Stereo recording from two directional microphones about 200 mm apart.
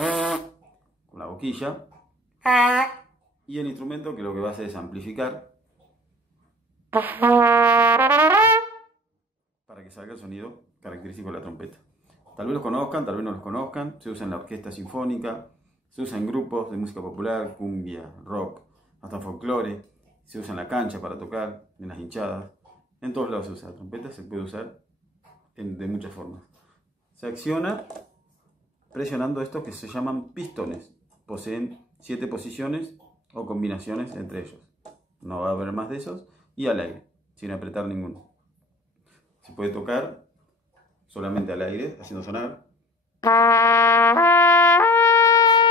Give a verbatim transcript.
con la boquilla. Y el instrumento que lo que va a hacer es amplificar para que salga el sonido característico de la trompeta. Tal vez los conozcan, tal vez no los conozcan. Se usa en la orquesta sinfónica, se usa en grupos de música popular, cumbia, rock, hasta folclore. Se usa en la cancha para tocar, en las hinchadas. En todos lados se usa la trompeta, se puede usar en, de muchas formas. Se acciona presionando estos que se llaman pistones. Poseen siete posiciones o combinaciones entre ellos. No va a haber más de esos. Y al aire, sin apretar ninguno. Se puede tocar solamente al aire, haciendo sonar.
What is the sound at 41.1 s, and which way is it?
Speech, 5° right (ahead or behind).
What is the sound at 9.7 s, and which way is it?
Speech, centre (ahead or behind).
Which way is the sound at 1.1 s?
Centre (ahead or behind).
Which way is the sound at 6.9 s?
10° right (ahead or behind).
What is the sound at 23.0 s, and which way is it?
Speech, centre (ahead or behind).